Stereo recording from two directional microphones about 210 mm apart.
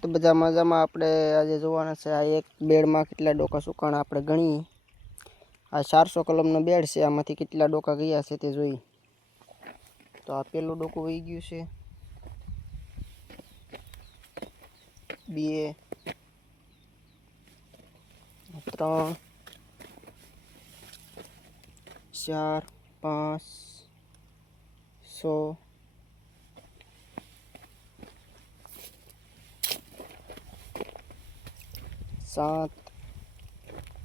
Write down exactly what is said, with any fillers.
તો બધા મજામાં આપણે આજે જોવાના છે આ એક બેડમાં કેટલા ડોકા સુકાણા આપણે ગણીએ આ ચારસો કલમનો બેડ છે આમાંથી કેટલા ડોકા ગયા છે તે જોઈ તો આ પહેલું ડોકું વહી ગયું છે બે ત્રણ ચાર પાંચ સો सात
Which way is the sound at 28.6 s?
50° right (ahead or behind).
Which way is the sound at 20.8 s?
55° right (ahead or behind).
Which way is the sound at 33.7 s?
55° right (ahead or behind).